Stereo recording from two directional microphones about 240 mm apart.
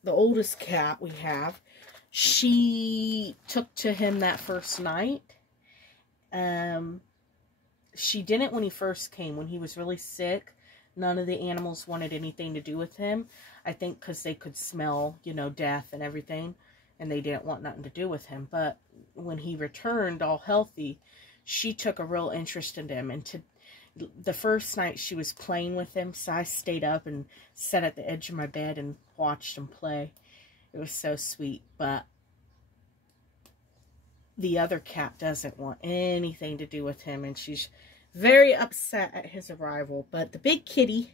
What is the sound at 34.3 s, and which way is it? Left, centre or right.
A woman's voice, left.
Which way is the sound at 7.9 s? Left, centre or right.
Left.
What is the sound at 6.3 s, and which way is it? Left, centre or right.
Speech, left.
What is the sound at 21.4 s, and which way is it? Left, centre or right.
Speech, left.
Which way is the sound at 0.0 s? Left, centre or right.
Left.